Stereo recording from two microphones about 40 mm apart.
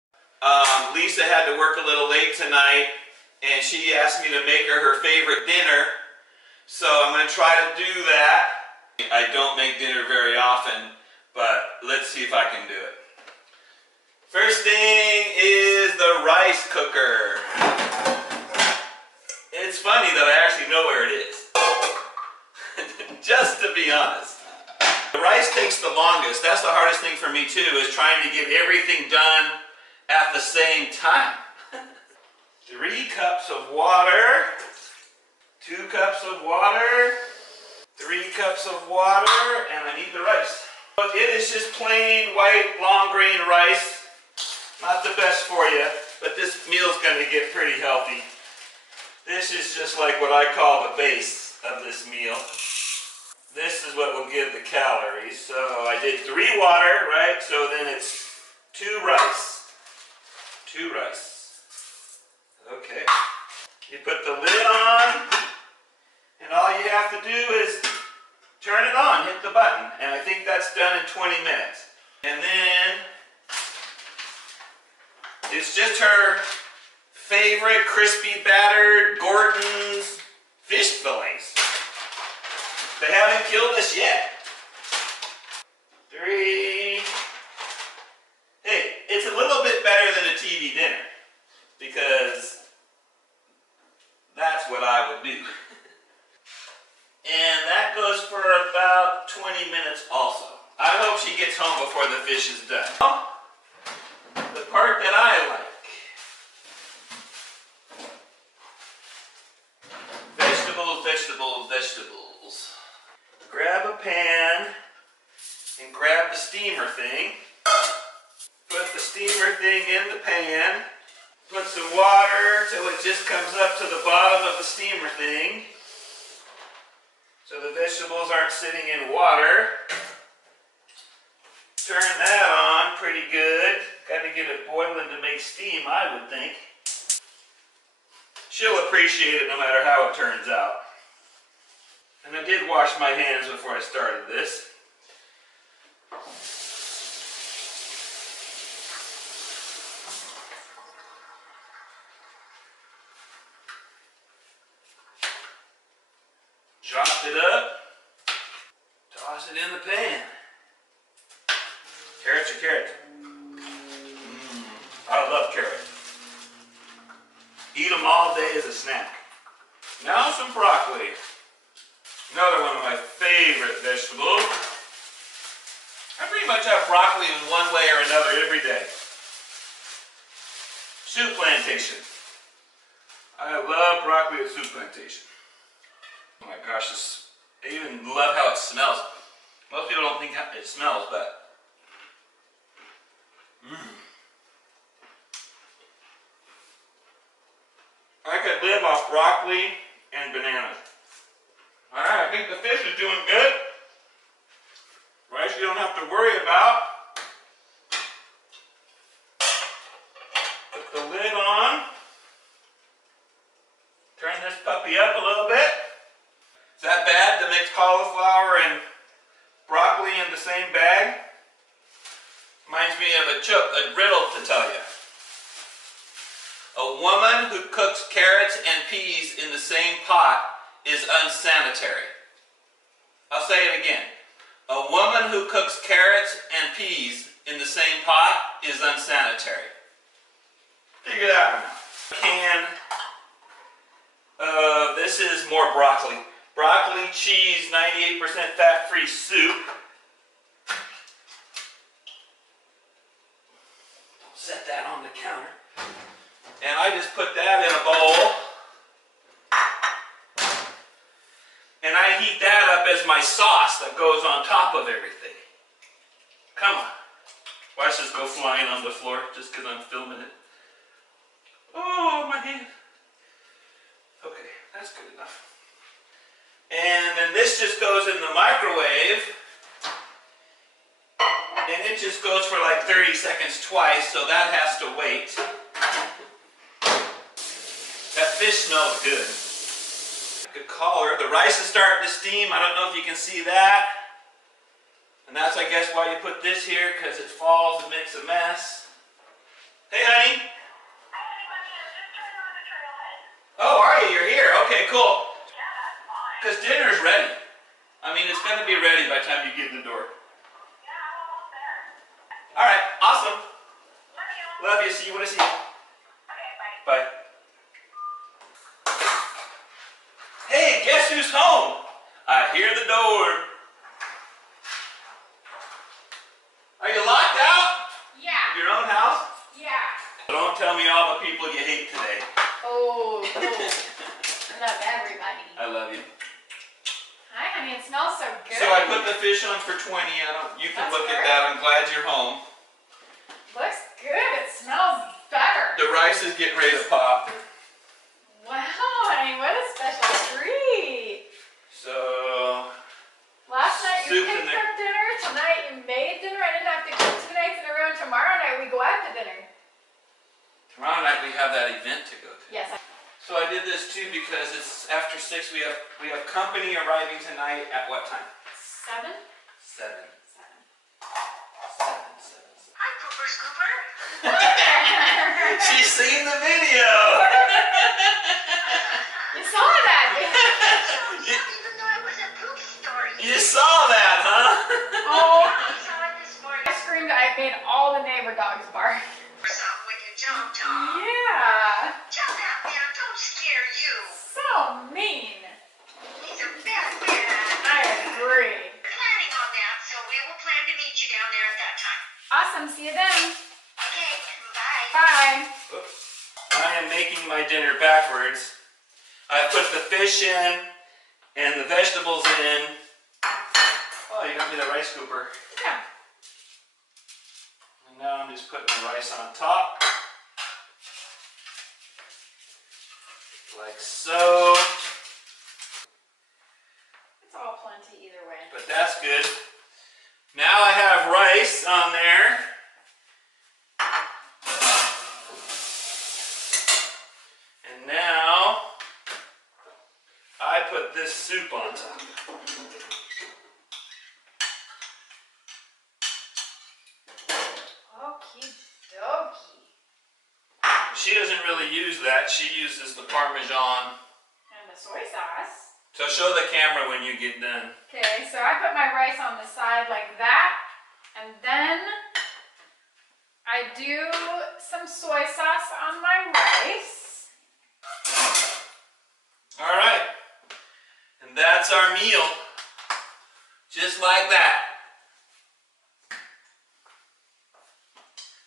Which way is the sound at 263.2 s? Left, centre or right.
Centre.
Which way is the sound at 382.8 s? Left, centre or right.
Centre.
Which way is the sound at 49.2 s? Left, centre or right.
Centre.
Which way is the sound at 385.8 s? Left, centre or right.
Centre.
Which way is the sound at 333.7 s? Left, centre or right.
Centre.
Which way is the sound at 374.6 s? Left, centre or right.
Centre.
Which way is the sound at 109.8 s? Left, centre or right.
Centre.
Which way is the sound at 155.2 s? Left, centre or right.
Centre.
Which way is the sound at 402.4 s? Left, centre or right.
Centre.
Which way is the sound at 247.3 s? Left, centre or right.
Centre.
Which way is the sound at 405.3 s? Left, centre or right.
Centre.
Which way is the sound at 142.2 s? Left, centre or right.
Centre.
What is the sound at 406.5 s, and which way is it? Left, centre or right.
Cowbell, centre.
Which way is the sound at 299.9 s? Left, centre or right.
Centre.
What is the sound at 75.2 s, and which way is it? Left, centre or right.
Speech, centre.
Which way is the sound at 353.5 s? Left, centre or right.
Centre.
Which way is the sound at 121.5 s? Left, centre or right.
Centre.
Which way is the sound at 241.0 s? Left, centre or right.
Centre.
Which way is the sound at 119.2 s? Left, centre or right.
Centre.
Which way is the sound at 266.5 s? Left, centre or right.
Centre.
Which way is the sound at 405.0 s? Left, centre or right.
Centre.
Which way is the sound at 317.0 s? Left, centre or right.
Centre.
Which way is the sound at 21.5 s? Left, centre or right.
Centre.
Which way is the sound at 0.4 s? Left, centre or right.
Centre.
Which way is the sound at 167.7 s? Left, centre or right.
Centre.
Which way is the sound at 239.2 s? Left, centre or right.
Centre.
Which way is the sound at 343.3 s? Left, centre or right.
Centre.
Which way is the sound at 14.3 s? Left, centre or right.
Centre.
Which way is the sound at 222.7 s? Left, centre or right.
Centre.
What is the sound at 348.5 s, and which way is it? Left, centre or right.
Dishes, centre.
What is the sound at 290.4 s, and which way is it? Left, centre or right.
Speech, centre.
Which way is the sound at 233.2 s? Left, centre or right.
Centre.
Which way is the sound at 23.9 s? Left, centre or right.
Centre.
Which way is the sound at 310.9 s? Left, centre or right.
Centre.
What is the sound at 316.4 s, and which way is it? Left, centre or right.
Music, centre.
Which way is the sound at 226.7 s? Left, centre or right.
Centre.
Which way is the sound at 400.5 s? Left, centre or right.
Centre.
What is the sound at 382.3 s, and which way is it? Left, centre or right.
Music, centre.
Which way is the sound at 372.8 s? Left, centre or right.
Centre.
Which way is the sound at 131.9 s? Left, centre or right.
Centre.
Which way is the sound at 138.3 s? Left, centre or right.
Centre.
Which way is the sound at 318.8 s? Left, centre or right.
Centre.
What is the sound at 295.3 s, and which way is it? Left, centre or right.
Speech, centre.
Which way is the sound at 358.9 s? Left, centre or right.
Centre.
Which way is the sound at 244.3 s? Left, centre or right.
Centre.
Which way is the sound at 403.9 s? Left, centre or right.
Centre.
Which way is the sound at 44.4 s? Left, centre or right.
Centre.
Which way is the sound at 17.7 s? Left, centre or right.
Centre.